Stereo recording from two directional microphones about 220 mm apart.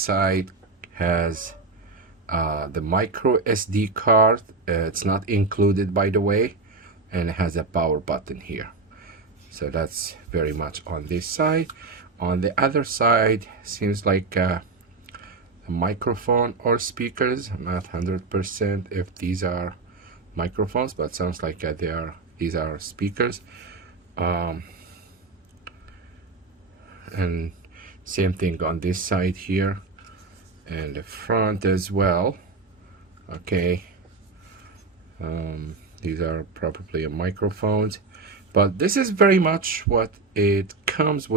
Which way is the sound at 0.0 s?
40° right (ahead or behind).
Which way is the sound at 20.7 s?
40° right (ahead or behind).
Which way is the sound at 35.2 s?
45° right (ahead or behind).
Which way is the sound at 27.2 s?
40° right (ahead or behind).